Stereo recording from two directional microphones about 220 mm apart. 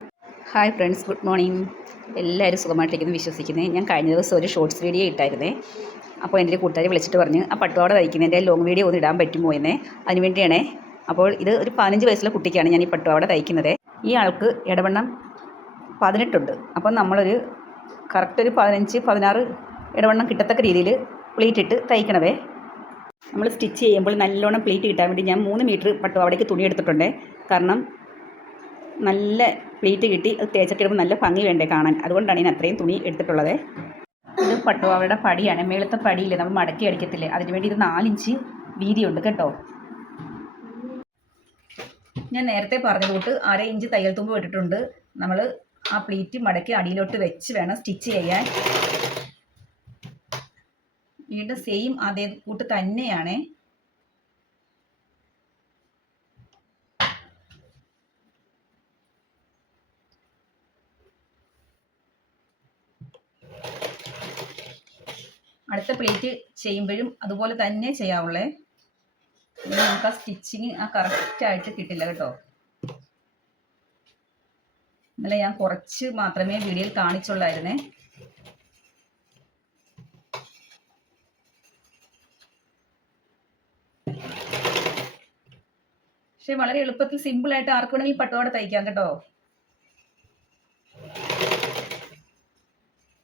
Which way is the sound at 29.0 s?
10° left (ahead or behind).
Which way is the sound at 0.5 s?
5° left (ahead or behind).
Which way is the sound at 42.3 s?
35° right (ahead or behind).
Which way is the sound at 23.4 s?
10° left (ahead or behind).